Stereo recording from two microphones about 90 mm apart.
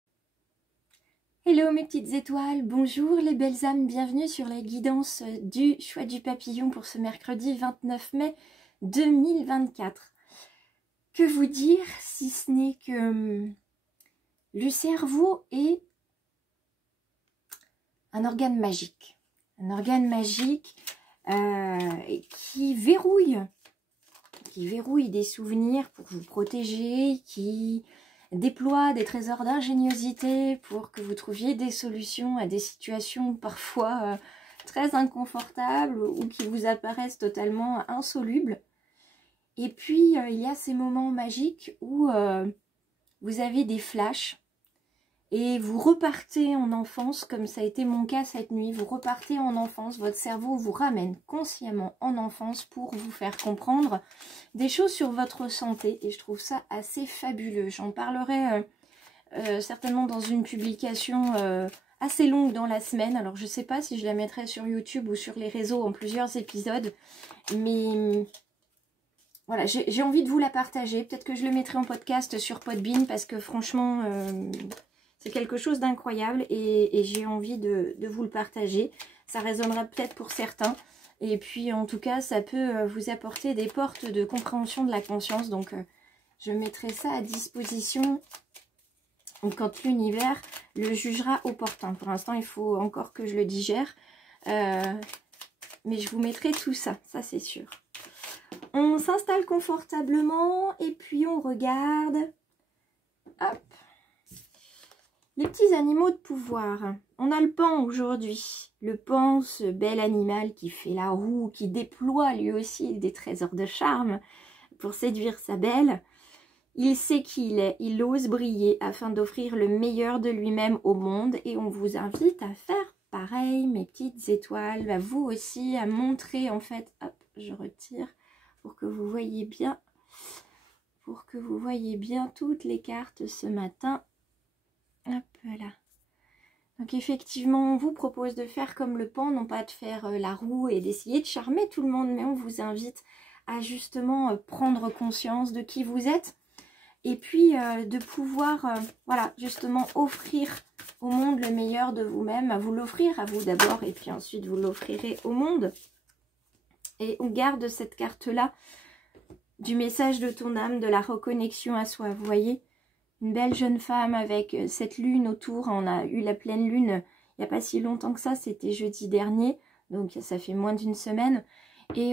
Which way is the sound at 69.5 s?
35° left (ahead or behind).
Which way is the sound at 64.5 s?
5° right (ahead or behind).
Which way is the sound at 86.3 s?
35° left (ahead or behind).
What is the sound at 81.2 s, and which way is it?
Speech, centre (ahead or behind).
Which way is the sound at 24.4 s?
20° left (ahead or behind).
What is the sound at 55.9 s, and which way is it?
Speech, 25° left (ahead or behind).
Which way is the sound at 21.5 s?
15° left (ahead or behind).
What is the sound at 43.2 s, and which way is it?
Speech, 5° left (ahead or behind).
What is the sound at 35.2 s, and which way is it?
Speech, 15° left (ahead or behind).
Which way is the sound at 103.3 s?
40° left (ahead or behind).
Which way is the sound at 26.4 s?
Centre (ahead or behind).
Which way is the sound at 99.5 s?
30° left (ahead or behind).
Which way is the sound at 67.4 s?
20° left (ahead or behind).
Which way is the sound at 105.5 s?
25° left (ahead or behind).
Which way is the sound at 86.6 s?
25° left (ahead or behind).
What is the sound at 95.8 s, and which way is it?
Speech, centre (ahead or behind).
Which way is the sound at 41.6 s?
5° left (ahead or behind).